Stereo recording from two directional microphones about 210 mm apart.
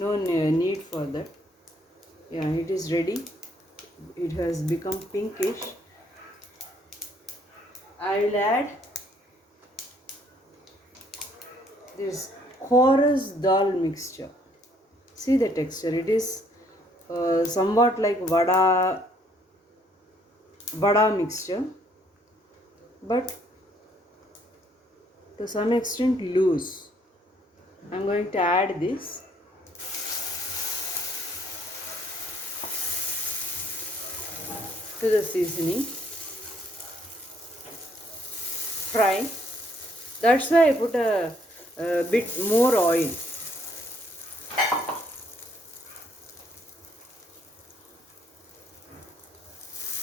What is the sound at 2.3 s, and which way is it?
Speech, 15° left (ahead or behind).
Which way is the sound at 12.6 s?
20° left (ahead or behind).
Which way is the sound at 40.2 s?
5° left (ahead or behind).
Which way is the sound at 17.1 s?
15° left (ahead or behind).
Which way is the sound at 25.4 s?
20° left (ahead or behind).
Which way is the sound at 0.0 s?
15° left (ahead or behind).